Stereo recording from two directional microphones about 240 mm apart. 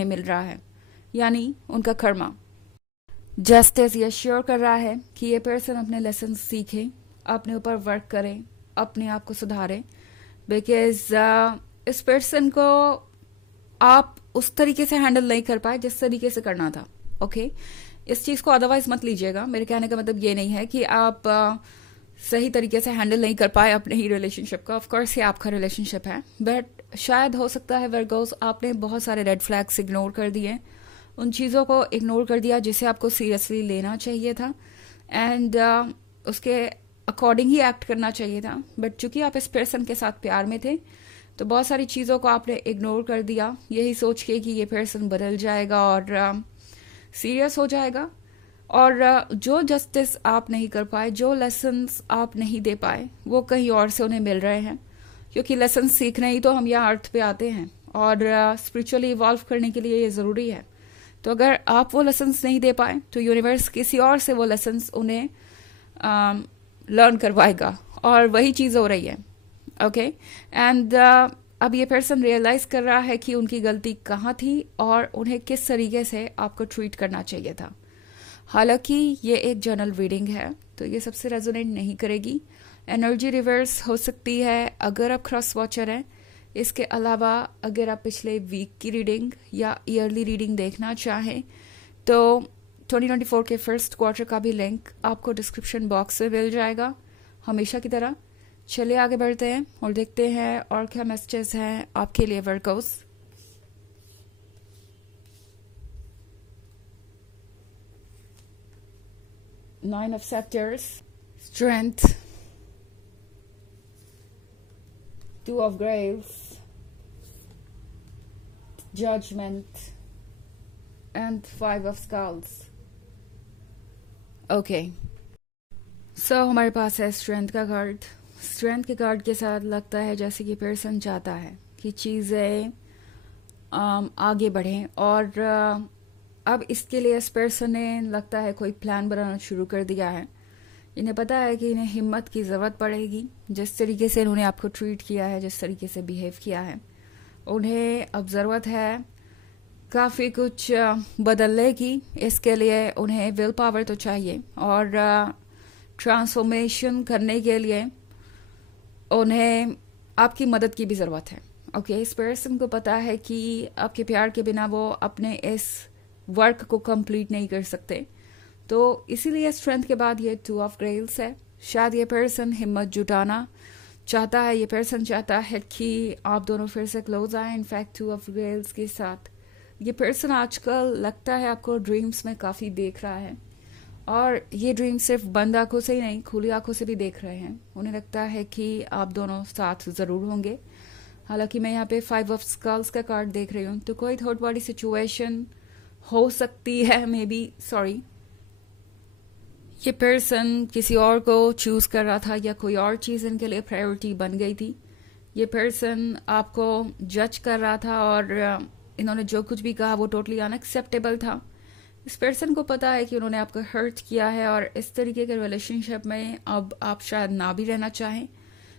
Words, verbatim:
मिल रहा है, यानी उनका कर्मा। जस्टिस ये श्योर कर रहा है कि ये पर्सन अपने लेसन सीखे, अपने ऊपर वर्क करें, अपने आप को सुधारें, बिकॉज uh, इस पर्सन को आप उस तरीके से हैंडल नहीं कर पाए जिस तरीके से करना था। Okay okay? इस चीज को अदरवाइज मत लीजिएगा। मेरे कहने का मतलब ये नहीं है कि आप uh, सही तरीके से हैंडल नहीं कर पाए अपने ही रिलेशनशिप का। ऑफ कोर्स ये आपका रिलेशनशिप है, बट शायद हो सकता है वर्गोस आपने बहुत सारे रेड फ्लैग्स इग्नोर कर दिए, उन चीजों को इग्नोर कर दिया जिसे आपको सीरियसली लेना चाहिए था एंड uh, उसके अकॉर्डिंग ही एक्ट करना चाहिए था। बट चूंकि आप इस पर्सन के साथ प्यार में थे तो बहुत सारी चीजों को आपने इग्नोर कर दिया, यही सोच के कि ये पर्सन बदल जाएगा और सीरियस uh, हो जाएगा। और uh, जो जस्टिस आप नहीं कर पाए, जो लेसन्स आप नहीं दे पाए, वो कहीं और से उन्हें मिल रहे हैं, क्योंकि लेसन सीखने ही तो हम यहाँ अर्थ पे आते हैं और स्पिरिचुअली uh, इवॉल्व करने के लिए ये जरूरी है। तो अगर आप वो लेसन्स नहीं दे पाए तो यूनिवर्स किसी और से वो लेसन्स उन्हें लर्न uh, करवाएगा, और वही चीज हो रही है। ओके एंड uh, अब ये पर्सन रियलाइज कर रहा है कि उनकी गलती कहाँ थी और उन्हें किस तरीके से आपको ट्रीट करना चाहिए था। हालांकि ये एक जनरल रीडिंग है तो ये सबसे रेजोनेट नहीं करेगी, एनर्जी रिवर्स हो सकती है अगर आप क्रॉस वॉचर हैं। इसके अलावा अगर आप पिछले वीक की रीडिंग या ईयरली रीडिंग देखना चाहें तो ट्वेंटी ट्वेंटी फोर के फर्स्ट क्वार्टर का भी लिंक आपको डिस्क्रिप्शन बॉक्स में मिल जाएगा, हमेशा की तरह। चलिए आगे बढ़ते हैं और देखते हैं और क्या मैसेजेस हैं आपके लिए Virgo's. Nine of sectors, strength, two of Graves, judgement and five of sculls. Okay so हमारे पास है स्ट्रेंथ का कार्ड। स्ट्रेंथ के कार्ड के साथ लगता है जैसे कि पर्सन चाहता है कि चीज़ें आगे बढ़ें और आ, अब इसके लिए इस पर्सन ने लगता है कोई प्लान बनाना शुरू कर दिया है। इन्हें पता है कि इन्हें हिम्मत की ज़रूरत पड़ेगी। जिस तरीके से इन्होंने आपको ट्रीट किया है, जिस तरीके से बिहेव किया है, उन्हें अब ज़रूरत है काफ़ी कुछ बदलने की। इसके लिए उन्हें विल पावर तो चाहिए और ट्रांसफॉर्मेशन करने के लिए उन्हें आपकी मदद की भी ज़रूरत है। ओके okay, इस पर्सन को पता है कि आपके प्यार के बिना वो अपने इस वर्क को कंप्लीट नहीं कर सकते, तो इसीलिए स्ट्रेंथ के बाद ये टू ऑफ ग्रेव्स है। शायद ये पर्सन हिम्मत जुटाना चाहता है, ये पर्सन चाहता है कि आप दोनों फिर से क्लोज आए। इनफैक्ट टू ऑफ ग्रेव्स के साथ ये पर्सन आजकल लगता है आपको ड्रीम्स में काफ़ी देख रहा है, और ये ड्रीम सिर्फ बंद आंखों से ही नहीं, खुली आंखों से भी देख रहे हैं। उन्हें लगता है कि आप दोनों साथ ज़रूर होंगे। हालांकि मैं यहाँ पे फाइव ऑफ स्कल्स का कार्ड देख रही हूँ, तो कोई थर्ड पार्टी सिचुएशन हो सकती है, मे बी सॉरी ये पर्सन किसी और को चूज कर रहा था या कोई और चीज़ इनके लिए प्रायोरिटी बन गई थी। ये पर्सन आपको जज कर रहा था और इन्होंने जो कुछ भी कहा वो टोटली अनएक्सेप्टेबल था। इस पर्सन को पता है कि उन्होंने आपको हर्ट किया है और इस तरीके के रिलेशनशिप में अब आप शायद ना भी रहना चाहें,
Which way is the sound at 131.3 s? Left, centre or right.
Left.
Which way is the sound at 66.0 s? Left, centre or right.
Left.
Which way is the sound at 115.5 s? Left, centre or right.
Left.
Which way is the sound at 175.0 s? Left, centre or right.
Left.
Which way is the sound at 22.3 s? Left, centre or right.
Left.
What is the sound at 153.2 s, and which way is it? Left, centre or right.
A woman's voice, left.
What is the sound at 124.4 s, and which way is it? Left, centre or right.
A woman's voice, left.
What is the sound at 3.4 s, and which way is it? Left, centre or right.
A woman's voice, left.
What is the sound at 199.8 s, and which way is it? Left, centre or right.
Speech, left.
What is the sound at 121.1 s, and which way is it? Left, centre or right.
A woman's voice, left.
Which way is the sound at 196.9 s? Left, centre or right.
Left.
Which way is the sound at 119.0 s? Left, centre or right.
Left.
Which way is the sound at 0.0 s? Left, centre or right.
Left.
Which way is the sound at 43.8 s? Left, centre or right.
Left.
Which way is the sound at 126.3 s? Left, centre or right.
Left.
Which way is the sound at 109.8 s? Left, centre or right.
Left.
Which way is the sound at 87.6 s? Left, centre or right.
Left.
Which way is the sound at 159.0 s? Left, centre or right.
Left.